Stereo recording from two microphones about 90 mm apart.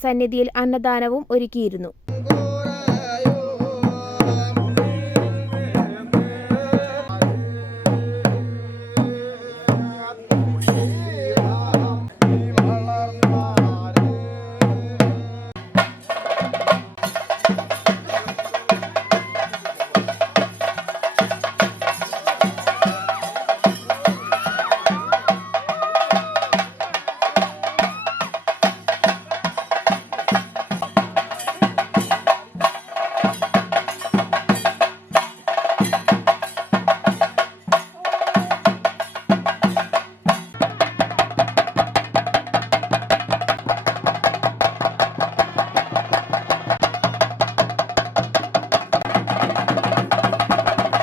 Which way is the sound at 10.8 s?
20° right (ahead or behind).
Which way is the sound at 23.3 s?
20° right (ahead or behind).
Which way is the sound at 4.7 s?
20° right (ahead or behind).